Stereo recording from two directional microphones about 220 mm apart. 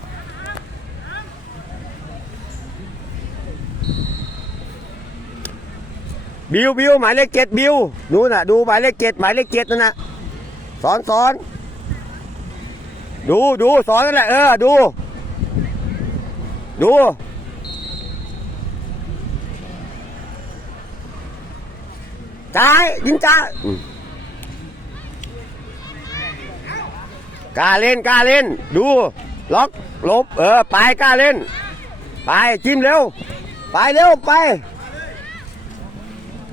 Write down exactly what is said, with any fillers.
บิวบิวหมายเลขเจ็ดบิวนู่นน่ะดูหมายเลขเจ็ดหมายเลขเจ็ดนั่นน่ะสอนสอนดูดูสอนนั่นแหละเออดูดูจ่ายยิงจ่ายกล้าเล่นกล้าเล่นดูล็อกหลบเออไปกล้าเล่นไปจิ้มเร็วไปเร็วไป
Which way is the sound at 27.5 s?
5° left (ahead or behind).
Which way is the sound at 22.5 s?
10° left (ahead or behind).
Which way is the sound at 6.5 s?
5° left (ahead or behind).